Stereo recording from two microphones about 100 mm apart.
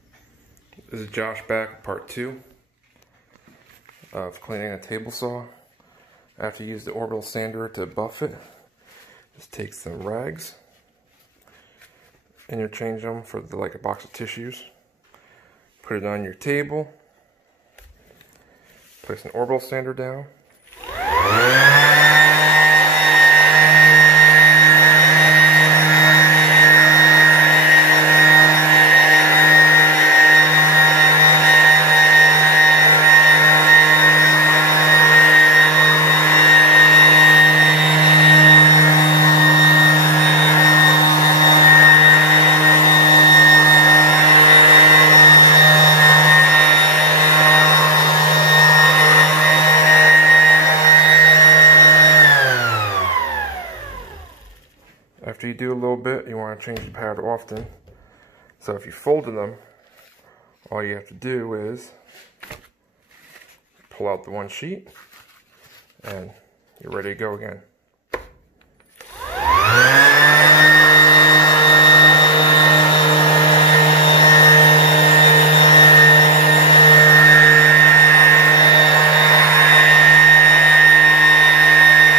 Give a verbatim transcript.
This is Josh back, part two of cleaning a table saw. After you use the orbital sander to buff it, just take some rags, interchange them for the, like a box of tissues. Put it on your table. Place an orbital sander down. After you do a little bit, you want to change the pad often. So if you folded them, all you have to do is pull out the one sheet and you're ready to go again.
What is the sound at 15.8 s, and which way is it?
Speech, 15° left (ahead or behind).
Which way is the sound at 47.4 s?
20° left (ahead or behind).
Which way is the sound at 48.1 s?
45° left (ahead or behind).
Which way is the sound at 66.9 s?
20° left (ahead or behind).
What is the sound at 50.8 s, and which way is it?
Vacuum cleaner, 40° left (ahead or behind).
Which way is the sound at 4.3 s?
30° left (ahead or behind).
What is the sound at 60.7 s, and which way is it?
Speech, 25° left (ahead or behind).